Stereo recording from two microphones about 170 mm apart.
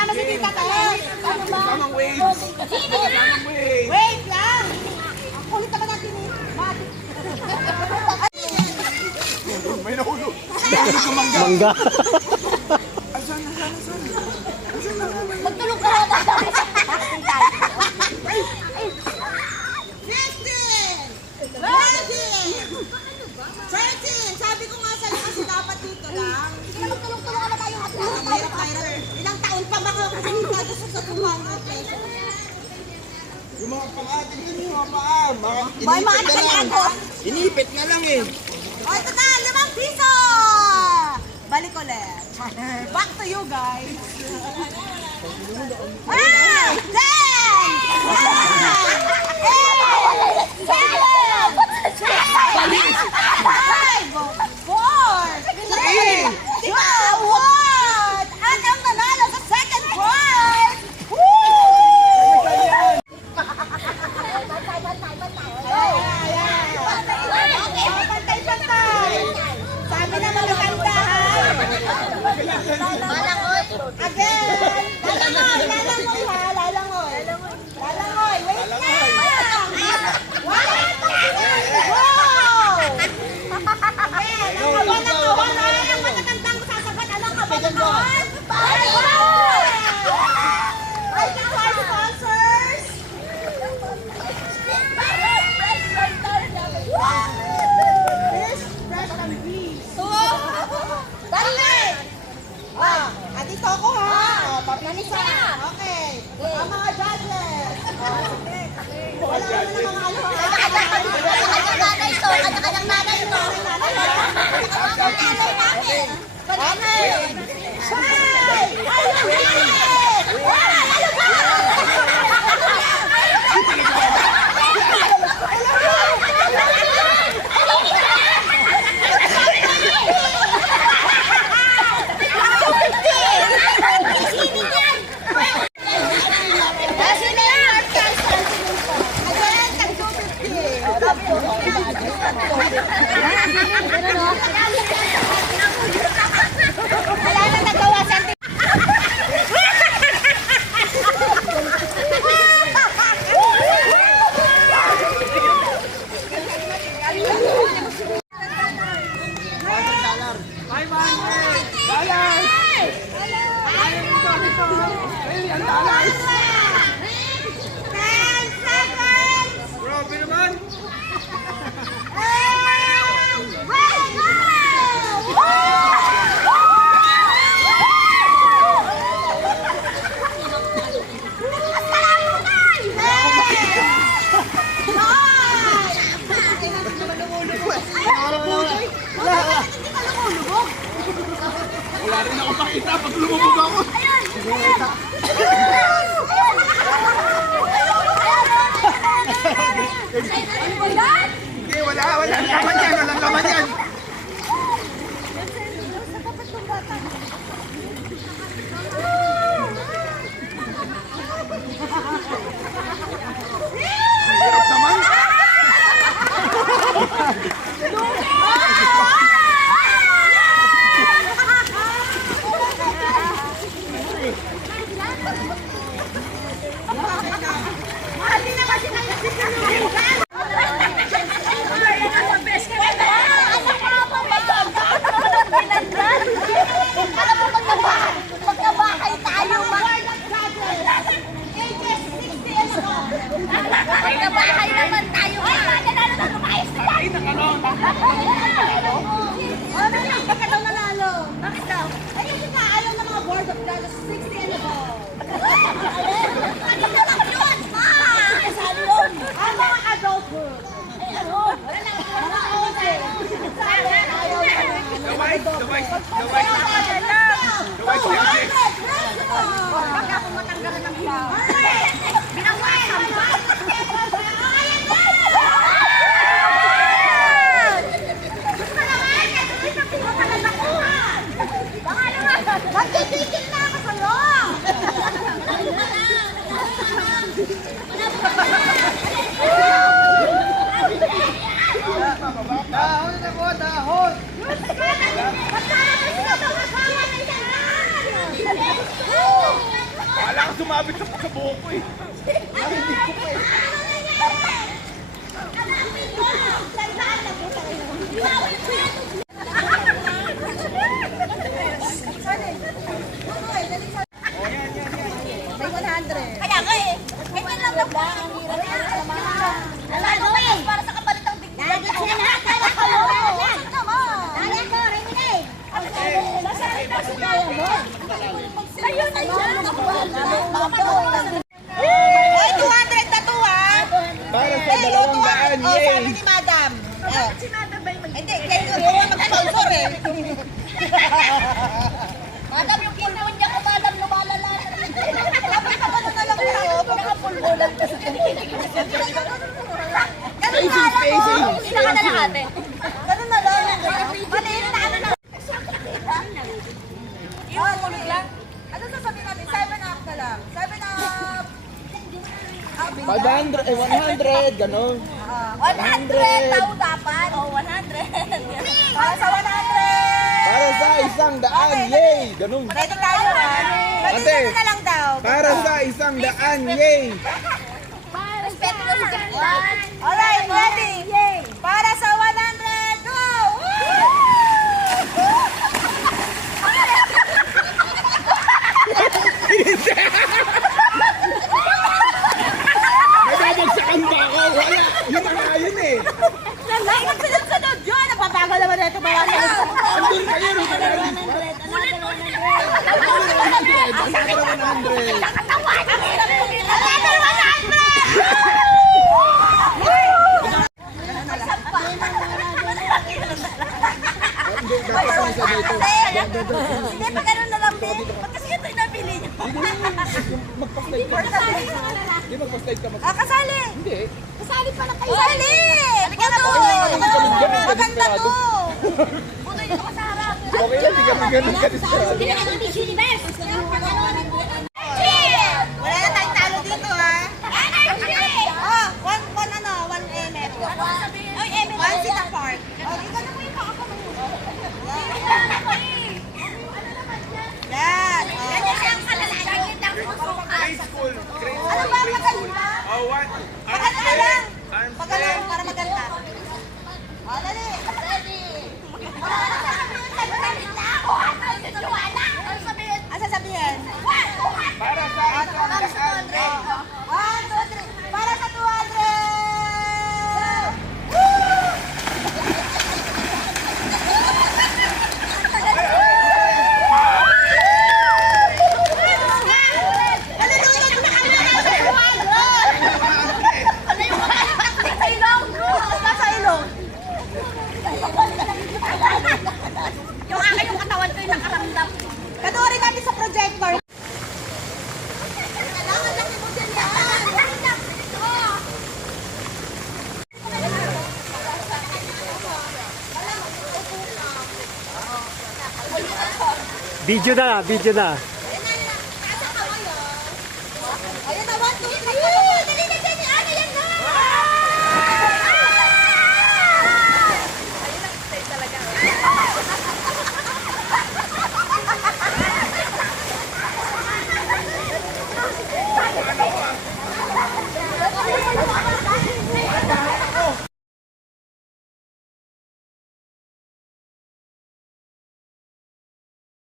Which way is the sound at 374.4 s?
15° left (ahead or behind).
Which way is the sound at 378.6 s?
20° left (ahead or behind).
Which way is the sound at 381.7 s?
10° left (ahead or behind).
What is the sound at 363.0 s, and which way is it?
Speech, 65° left (ahead or behind).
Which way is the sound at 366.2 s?
15° left (ahead or behind).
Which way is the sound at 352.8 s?
15° right (ahead or behind).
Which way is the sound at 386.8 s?
15° left (ahead or behind).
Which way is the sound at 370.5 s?
70° left (ahead or behind).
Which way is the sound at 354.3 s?
5° right (ahead or behind).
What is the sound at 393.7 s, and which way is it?
Chatter, 90° left.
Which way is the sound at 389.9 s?
80° left.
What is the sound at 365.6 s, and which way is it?
A woman's voice, 15° left (ahead or behind).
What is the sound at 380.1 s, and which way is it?
Speech, 10° left (ahead or behind).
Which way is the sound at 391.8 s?
5° right (ahead or behind).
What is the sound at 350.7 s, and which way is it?
A woman's voice, centre (ahead or behind).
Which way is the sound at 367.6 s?
5° left (ahead or behind).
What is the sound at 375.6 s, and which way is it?
Speech, 75° left (ahead or behind).